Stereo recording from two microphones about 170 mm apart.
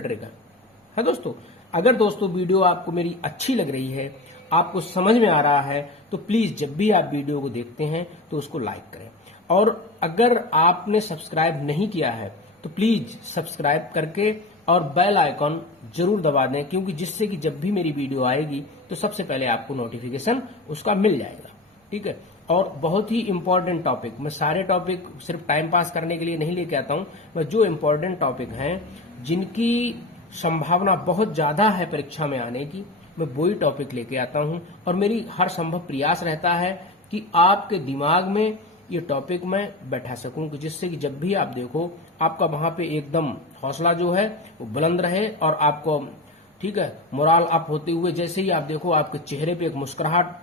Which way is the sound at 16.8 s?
40° left (ahead or behind).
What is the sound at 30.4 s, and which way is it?
A man's voice, 45° left (ahead or behind).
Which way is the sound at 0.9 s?
35° left (ahead or behind).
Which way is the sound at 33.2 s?
40° left (ahead or behind).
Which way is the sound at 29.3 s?
40° left (ahead or behind).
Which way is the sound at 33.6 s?
45° left (ahead or behind).